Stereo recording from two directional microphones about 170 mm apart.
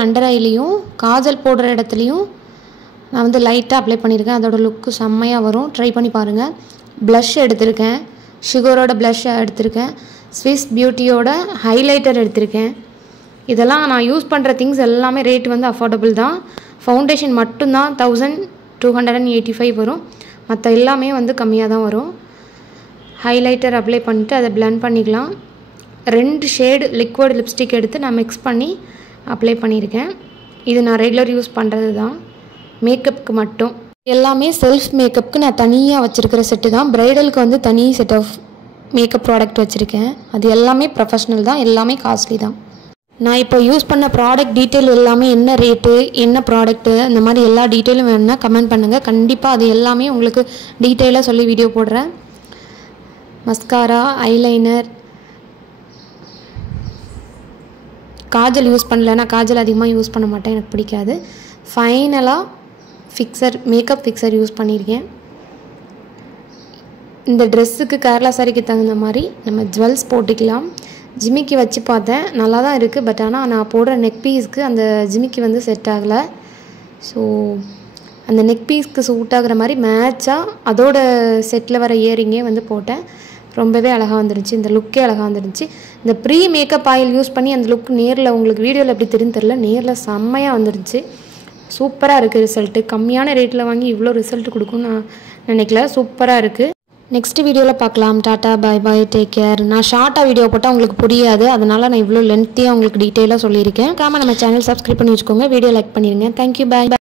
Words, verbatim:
Under ஐலையும் Kajal போடுற இடத்துலையும் நான் வந்து லைட்டாக அப்ளை பண்ணியிருக்கேன். அதோட லுக்கு செம்மையாக வரும். ட்ரை பண்ணி பாருங்கள். ப்ளஷ் எடுத்திருக்கேன். ஷுகரோட ப்ளஷ் எடுத்திருக்கேன். ஸ்விஸ் பியூட்டியோட ஹைலைட்டர் எடுத்திருக்கேன். இதெல்லாம் நான் யூஸ் பண்ணுற திங்ஸ் எல்லாமே ரேட் வந்து அஃபோர்டபுள் தான். ஃபவுண்டேஷன் மட்டும்தான் thousand two hundred and eighty five வரும். மற்ற எல்லாமே வந்து கம்மியாக தான் வரும். ஹைலைட்டர் அப்ளை பண்ணிவிட்டு அதை பிளெண்ட் பண்ணிக்கலாம். ரெண்டு ஷேடு லிக்விட் லிப்ஸ்டிக் எடுத்து நான் மிக்ஸ் பண்ணி அப்ளை பண்ணியிருக்கேன். இது நான் ரெகுலர் யூஸ் பண்ணுறது தான், மேக்கப்புக்கு மட்டும். எல்லாமே செல்ஃப் மேக்கப்புக்கு நான் தனியாக வச்சுருக்கிற செட்டு தான். ப்ரைடலுக்கு வந்து தனி செட் ஆஃப் மேக்கப் ப்ராடக்ட் வச்சுருக்கேன். அது எல்லாமே ப்ரொஃபஷ்னல் தான், எல்லாமே காஸ்ட்லி தான். நான் இப்போ யூஸ் பண்ண ப்ராடக்ட் டீட்டெயில் எல்லாமே என்ன ரேட்டு, என்ன ப்ராடக்ட்டு, அந்த மாதிரி எல்லா டீட்டெயிலும் வேணும்னா கமெண்ட் பண்ணுங்கள். கண்டிப்பாக அது எல்லாமே உங்களுக்கு டீட்டெயிலாக சொல்லி வீடியோ போடுறேன். மஸ்காரா, ஐலைனர், காஜல் யூஸ் பண்ணல. நான் காஜல் அதிகமாக யூஸ் பண்ண மாட்டேன், எனக்கு பிடிக்காது. ஃபைனலாக ஃபிக்ஸர், மேக்கப் ஃபிக்ஸர் யூஸ் பண்ணியிருக்கேன். இந்த ட்ரெஸ்ஸுக்கு கேரளா சாரிக்கு தகுந்த மாதிரி நம்ம ஜுவல்ஸ் போட்டுக்கலாம். ஜிமிக்கி வச்சு பார்த்தேன், நல்லா தான் இருக்குது. பட் ஆனால் நான் போடுற நெக் பீஸ்க்கு அந்த ஜிமிக்கி வந்து செட் ஆகலை. ஸோ அந்த நெக் பீஸ்க்கு சூட் ஆகிற மாதிரி மேட்சாக அதோட செட்டில் வர இயரிங்கே வந்து போட்டேன். ரொம்பவே அழகாக வந்துருந்துச்சு. இந்த லுக்கே அழகாக வந்துருந்துச்சு. இந்த ப்ரீ மேக்கப் ஆயில் யூஸ் பண்ணி அந்த லுக் நேரில் உங்களுக்கு வீடியோவில் எப்படி தெரியும் தெரில, நேரில் செம்மையாக வந்துருந்துச்சு. சூப்பராக இருக்குது ரிசல்ட்டு. கம்மியான ரேட்டில் வாங்கி இவ்வளோ ரிசல்ட் கொடுக்கும்னு நான் நினைக்கல. சூப்பராக இருக்குது. நெக்ஸ்ட் வீடியோவில் பார்க்கலாம். டாட்டா, பாய் பாய், டேக் கேர். நான் ஷார்ட்டாக வீடியோ போட்டால் உங்களுக்கு புரியாது, அதனால் நான் இவ்வளோ லென்த்தியாக உங்களுக்கு டீட்டெயிலாக சொல்லியிருக்கேன். காம நம்ம சேனல் சப்ஸ்கிரைப் பண்ணி வச்சுக்கோங்க. வீடியோ லைக் பண்ணிடுங்க. தேங்க்யூ, பாய்.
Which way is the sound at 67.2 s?
20° right (ahead or behind).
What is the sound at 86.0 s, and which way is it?
A woman's voice, 15° right (ahead or behind).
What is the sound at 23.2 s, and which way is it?
A woman's voice, 10° right (ahead or behind).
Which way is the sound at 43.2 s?
40° right (ahead or behind).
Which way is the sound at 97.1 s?
35° right (ahead or behind).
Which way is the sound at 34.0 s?
35° right (ahead or behind).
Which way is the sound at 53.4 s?
25° right (ahead or behind).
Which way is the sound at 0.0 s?
25° right (ahead or behind).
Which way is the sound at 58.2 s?
30° right (ahead or behind).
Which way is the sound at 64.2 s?
20° right (ahead or behind).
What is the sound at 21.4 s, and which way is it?
Speech, 10° right (ahead or behind).